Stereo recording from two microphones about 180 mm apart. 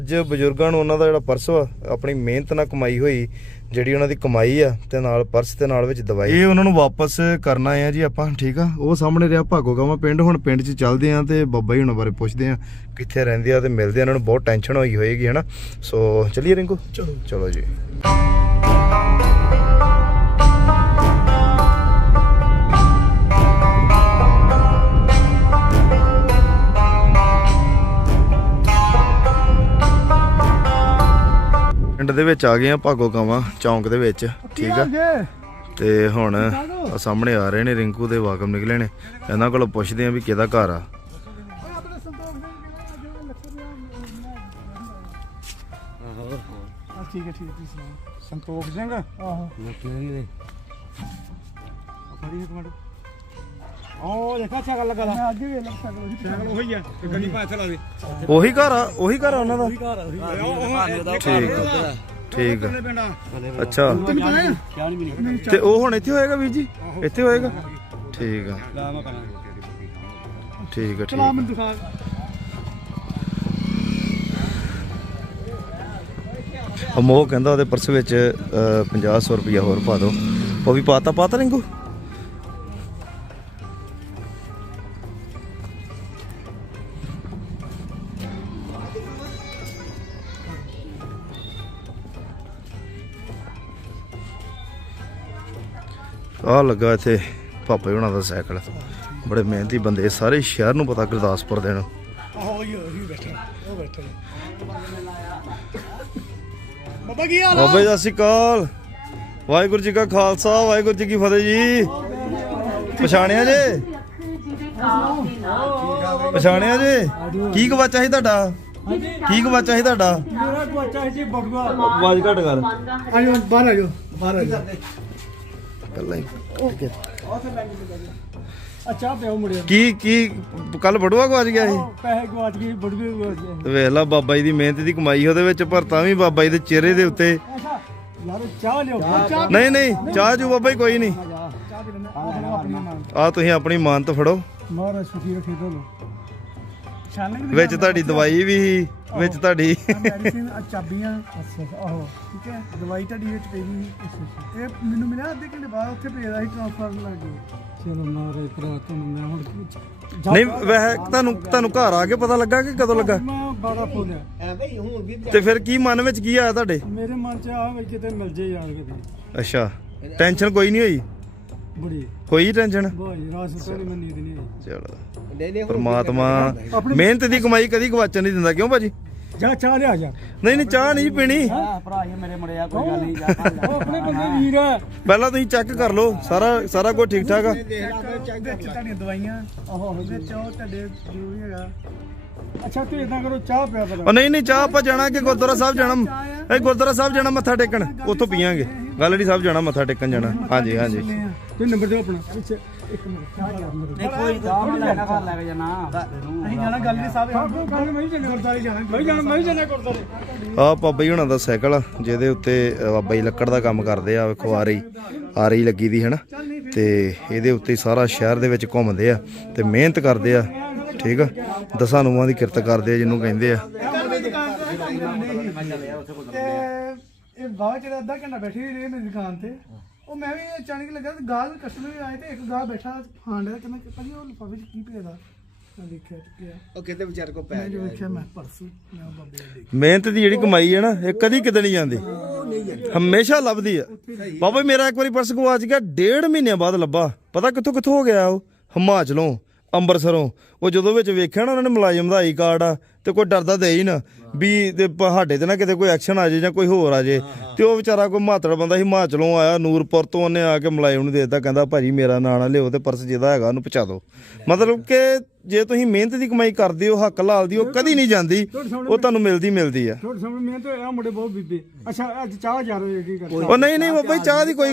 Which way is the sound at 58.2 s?
10° right (ahead or behind).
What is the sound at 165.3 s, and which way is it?
Speech, 10° right (ahead or behind).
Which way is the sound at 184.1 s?
10° left (ahead or behind).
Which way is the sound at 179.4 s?
70° right (ahead or behind).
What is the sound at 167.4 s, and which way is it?
Speech, 50° right (ahead or behind).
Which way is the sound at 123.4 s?
75° right (ahead or behind).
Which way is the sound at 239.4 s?
15° right (ahead or behind).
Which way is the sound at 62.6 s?
80° right.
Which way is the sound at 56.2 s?
90° right.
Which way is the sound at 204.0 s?
Centre (ahead or behind).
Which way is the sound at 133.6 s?
5° right (ahead or behind).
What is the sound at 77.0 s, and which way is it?
Speech, 5° right (ahead or behind).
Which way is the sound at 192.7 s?
40° right (ahead or behind).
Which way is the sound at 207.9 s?
80° right.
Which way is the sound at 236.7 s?
75° right (ahead or behind).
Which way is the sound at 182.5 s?
15° left (ahead or behind).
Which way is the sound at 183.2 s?
5° right (ahead or behind).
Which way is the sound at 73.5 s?
45° left (ahead or behind).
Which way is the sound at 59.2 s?
20° right (ahead or behind).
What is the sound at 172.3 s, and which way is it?
Speech, 10° right (ahead or behind).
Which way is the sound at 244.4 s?
10° right (ahead or behind).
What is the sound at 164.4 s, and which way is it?
A man's voice, 35° right (ahead or behind).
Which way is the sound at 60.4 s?
70° right (ahead or behind).